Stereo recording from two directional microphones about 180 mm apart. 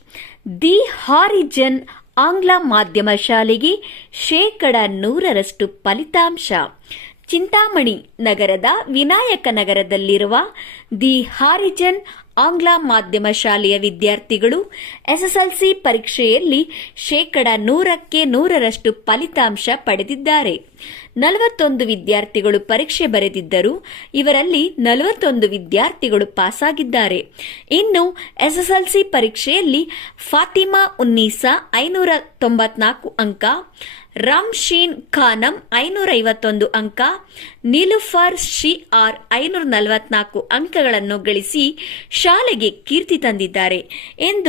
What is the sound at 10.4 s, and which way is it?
A woman's voice, 10° left (ahead or behind).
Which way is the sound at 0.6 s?
10° left (ahead or behind).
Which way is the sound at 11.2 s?
25° left (ahead or behind).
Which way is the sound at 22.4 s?
25° left (ahead or behind).